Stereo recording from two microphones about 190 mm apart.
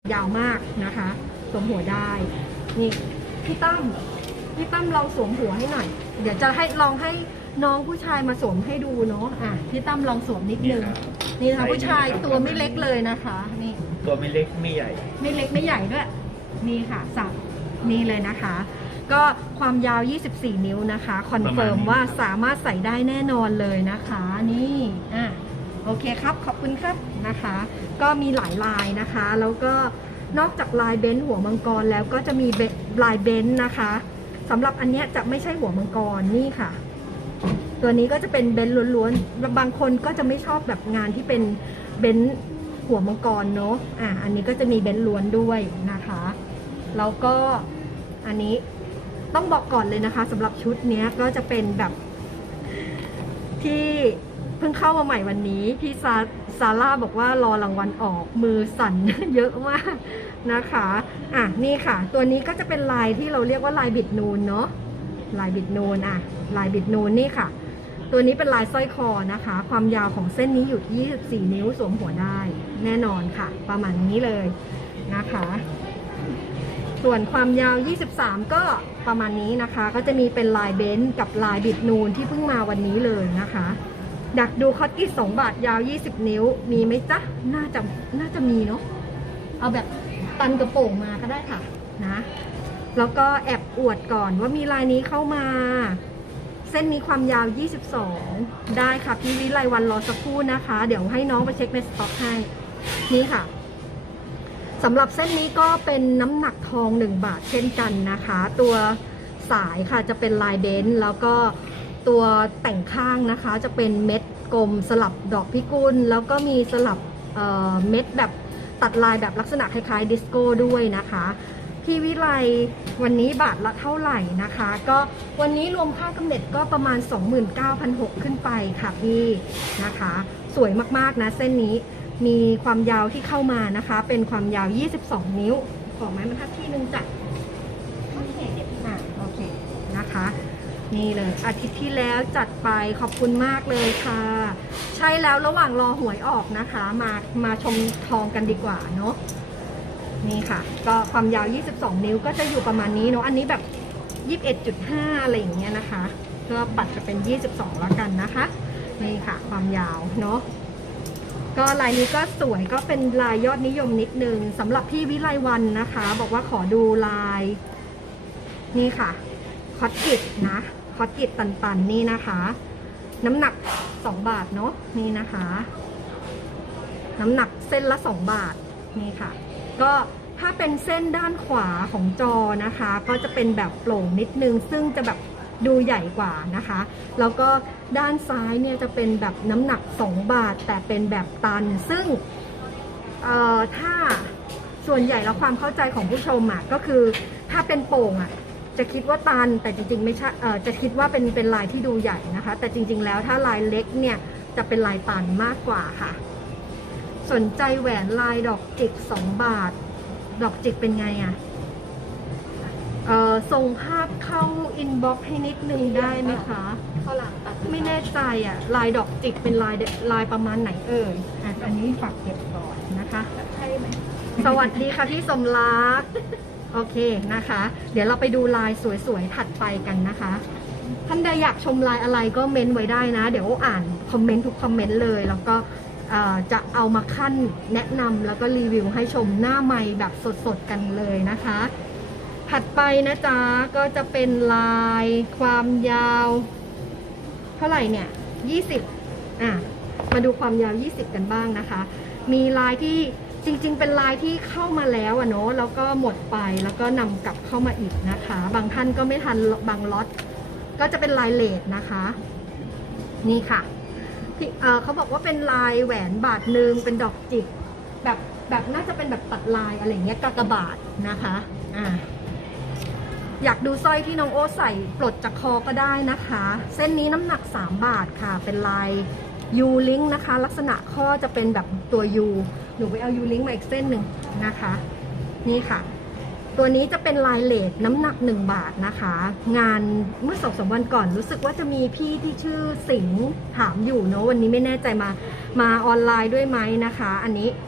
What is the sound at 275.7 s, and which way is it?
A woman's voice, 15° left (ahead or behind).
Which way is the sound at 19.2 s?
10° left (ahead or behind).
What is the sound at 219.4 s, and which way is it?
Speech, 10° right (ahead or behind).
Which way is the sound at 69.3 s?
15° left (ahead or behind).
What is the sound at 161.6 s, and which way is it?
A woman's voice, 5° left (ahead or behind).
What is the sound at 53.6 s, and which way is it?
A woman's voice, 10° left (ahead or behind).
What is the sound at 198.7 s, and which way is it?
A woman's voice, 15° left (ahead or behind).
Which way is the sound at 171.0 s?
10° left (ahead or behind).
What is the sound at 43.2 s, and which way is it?
A woman's voice, 10° left (ahead or behind).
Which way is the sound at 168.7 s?
10° left (ahead or behind).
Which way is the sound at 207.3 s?
10° left (ahead or behind).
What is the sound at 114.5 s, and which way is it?
A woman's voice, 20° left (ahead or behind).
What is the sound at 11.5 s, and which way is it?
A woman's voice, 10° left (ahead or behind).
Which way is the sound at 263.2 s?
15° left (ahead or behind).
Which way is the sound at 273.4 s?
10° left (ahead or behind).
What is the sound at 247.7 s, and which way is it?
Speech, centre (ahead or behind).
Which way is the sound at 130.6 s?
15° left (ahead or behind).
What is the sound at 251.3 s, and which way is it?
Speech, 5° left (ahead or behind).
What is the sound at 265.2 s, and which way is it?
A woman's voice, 15° left (ahead or behind).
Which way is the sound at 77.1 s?
5° left (ahead or behind).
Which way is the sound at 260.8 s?
15° left (ahead or behind).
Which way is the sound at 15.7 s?
5° left (ahead or behind).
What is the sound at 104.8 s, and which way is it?
A woman's voice, 15° left (ahead or behind).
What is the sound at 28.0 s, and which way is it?
A woman's voice, 5° left (ahead or behind).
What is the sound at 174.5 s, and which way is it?
A woman's voice, 10° left (ahead or behind).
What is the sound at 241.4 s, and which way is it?
Speech, 5° left (ahead or behind).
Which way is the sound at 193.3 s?
10° left (ahead or behind).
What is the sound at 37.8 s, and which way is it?
A woman's voice, 15° left (ahead or behind).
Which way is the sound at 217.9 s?
5° left (ahead or behind).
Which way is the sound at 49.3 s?
10° left (ahead or behind).